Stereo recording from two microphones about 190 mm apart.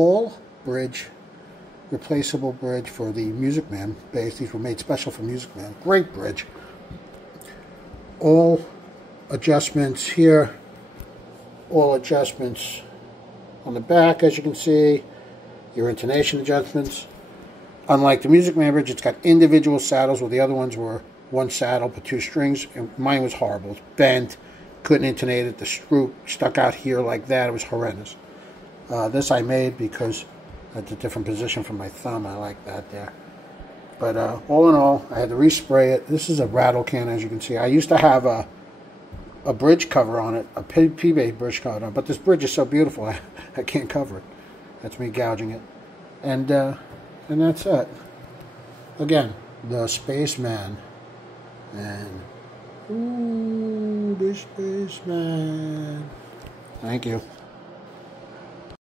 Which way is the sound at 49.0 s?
10° right (ahead or behind).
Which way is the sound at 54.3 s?
15° right (ahead or behind).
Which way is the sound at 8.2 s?
5° left (ahead or behind).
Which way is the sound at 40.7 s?
10° right (ahead or behind).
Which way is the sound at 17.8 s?
10° right (ahead or behind).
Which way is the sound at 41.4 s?
10° left (ahead or behind).